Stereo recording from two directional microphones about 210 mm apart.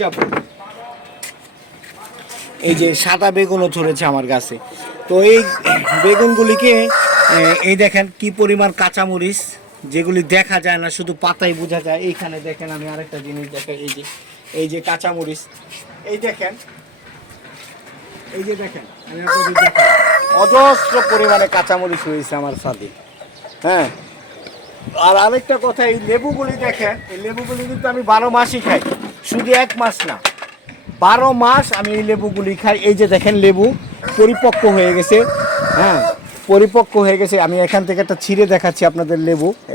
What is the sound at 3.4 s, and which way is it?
Speech, 55° right (ahead or behind).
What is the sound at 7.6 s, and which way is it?
Speech, 60° right (ahead or behind).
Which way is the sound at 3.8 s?
30° right (ahead or behind).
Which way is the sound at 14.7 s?
30° right (ahead or behind).